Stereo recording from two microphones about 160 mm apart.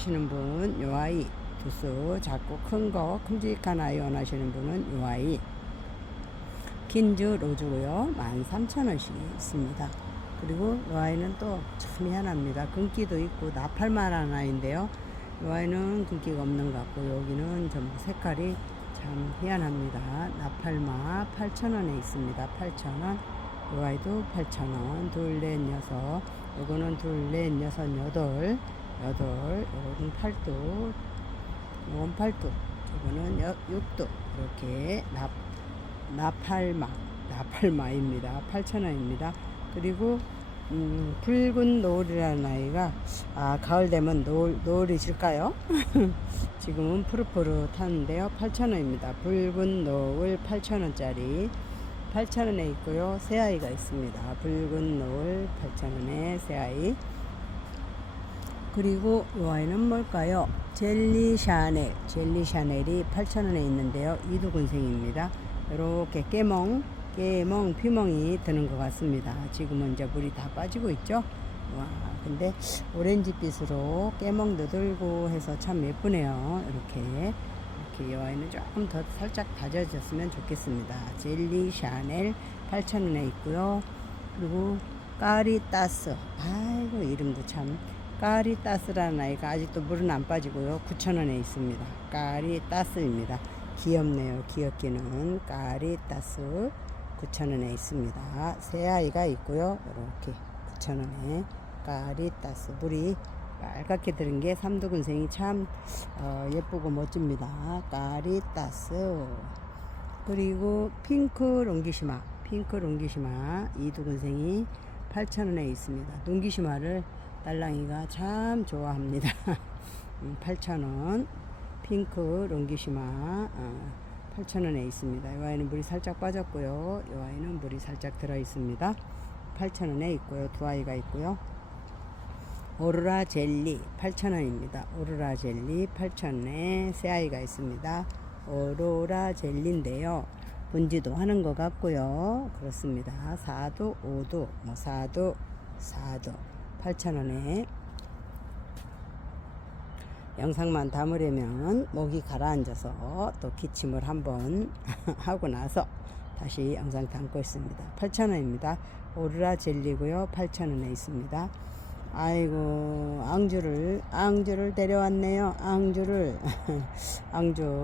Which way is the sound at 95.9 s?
10° left (ahead or behind).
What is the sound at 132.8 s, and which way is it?
Speech, 15° left (ahead or behind).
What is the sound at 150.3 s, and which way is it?
Speech, 10° left (ahead or behind).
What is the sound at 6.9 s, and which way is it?
Speech, 10° left (ahead or behind).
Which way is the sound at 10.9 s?
15° left (ahead or behind).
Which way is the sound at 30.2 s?
10° left (ahead or behind).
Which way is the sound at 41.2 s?
10° left (ahead or behind).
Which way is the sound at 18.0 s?
10° left (ahead or behind).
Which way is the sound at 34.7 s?
10° left (ahead or behind).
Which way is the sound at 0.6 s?
10° left (ahead or behind).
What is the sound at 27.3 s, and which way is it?
Speech, 10° left (ahead or behind).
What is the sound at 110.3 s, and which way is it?
Speech, 20° left (ahead or behind).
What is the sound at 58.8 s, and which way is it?
Speech, 20° left (ahead or behind).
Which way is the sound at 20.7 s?
10° left (ahead or behind).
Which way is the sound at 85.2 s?
15° left (ahead or behind).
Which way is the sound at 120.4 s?
10° left (ahead or behind).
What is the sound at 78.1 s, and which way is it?
Speech, 10° left (ahead or behind).